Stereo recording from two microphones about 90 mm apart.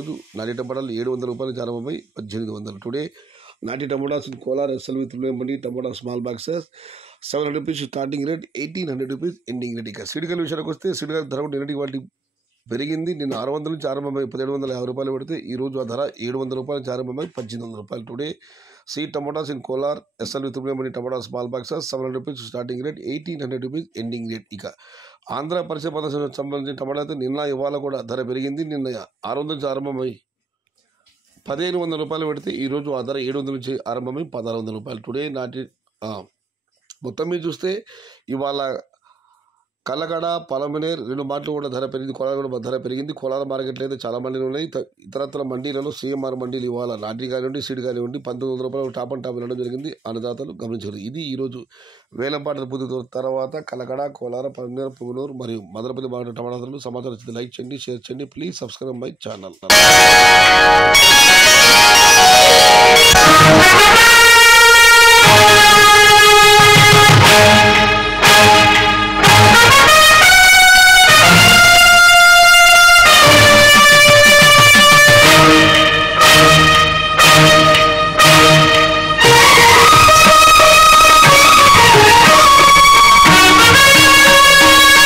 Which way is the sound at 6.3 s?
90° right.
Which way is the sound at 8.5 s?
45° right (ahead or behind).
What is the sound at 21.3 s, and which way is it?
Speech, 40° right (ahead or behind).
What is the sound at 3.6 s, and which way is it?
Speech, 90° right.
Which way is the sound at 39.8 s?
50° right (ahead or behind).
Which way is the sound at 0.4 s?
45° right (ahead or behind).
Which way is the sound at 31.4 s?
55° right (ahead or behind).